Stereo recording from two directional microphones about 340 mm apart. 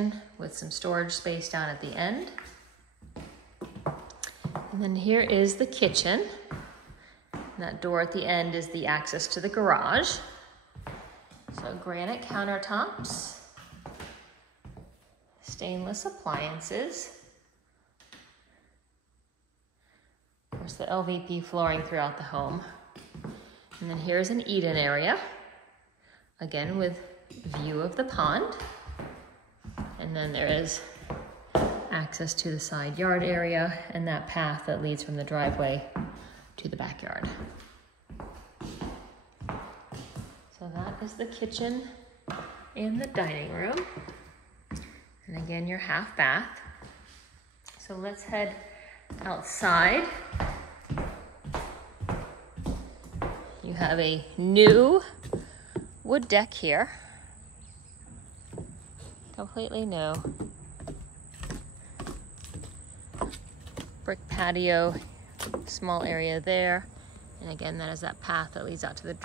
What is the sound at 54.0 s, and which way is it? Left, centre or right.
Speech, centre.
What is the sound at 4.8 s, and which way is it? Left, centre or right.
Speech, centre.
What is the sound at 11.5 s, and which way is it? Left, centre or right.
Music, centre.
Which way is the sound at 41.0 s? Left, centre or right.
Right.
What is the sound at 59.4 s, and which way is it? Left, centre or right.
Speech, centre.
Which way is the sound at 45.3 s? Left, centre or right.
Centre.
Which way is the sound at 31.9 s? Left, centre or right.
Right.